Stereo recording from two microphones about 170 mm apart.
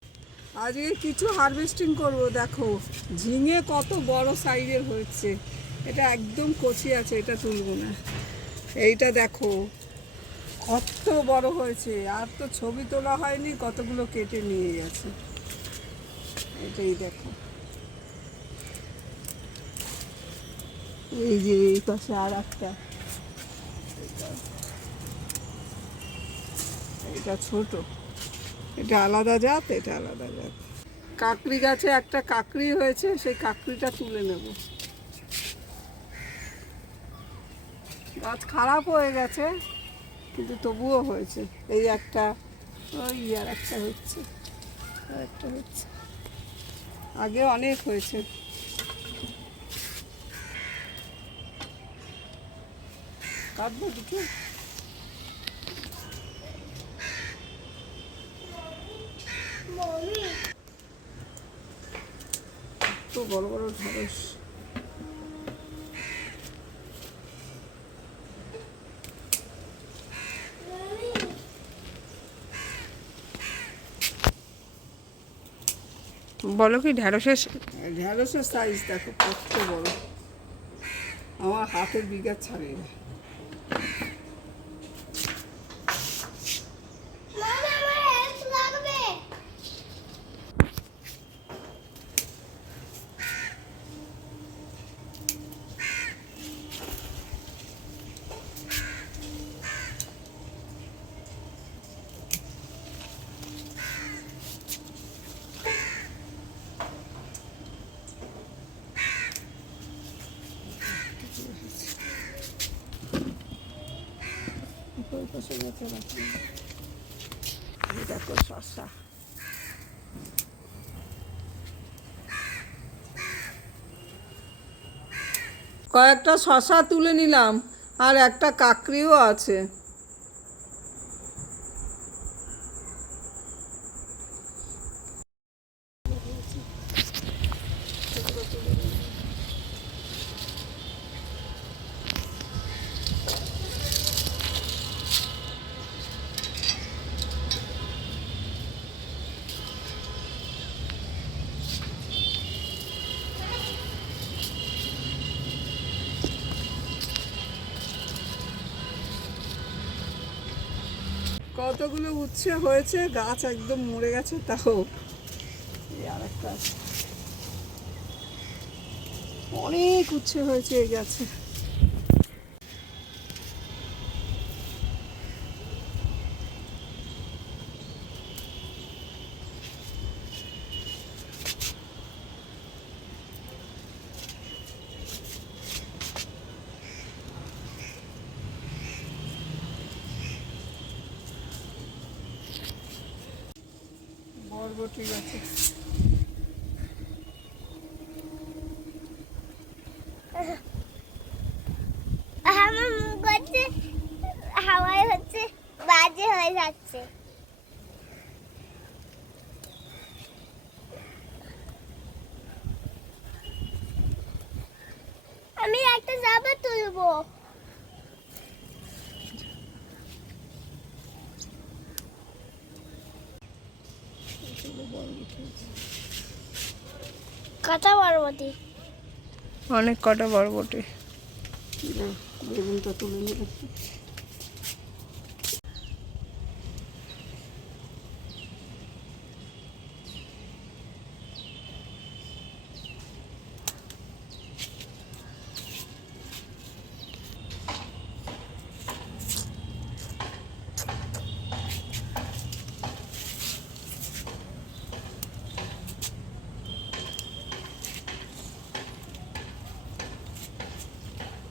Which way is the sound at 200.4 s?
Centre (ahead or behind).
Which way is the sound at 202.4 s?
5° left (ahead or behind).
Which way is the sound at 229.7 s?
5° left (ahead or behind).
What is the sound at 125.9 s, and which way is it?
Speech, 30° right (ahead or behind).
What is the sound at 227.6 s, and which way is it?
Speech, 40° left (ahead or behind).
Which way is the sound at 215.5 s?
10° left (ahead or behind).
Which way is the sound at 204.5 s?
10° left (ahead or behind).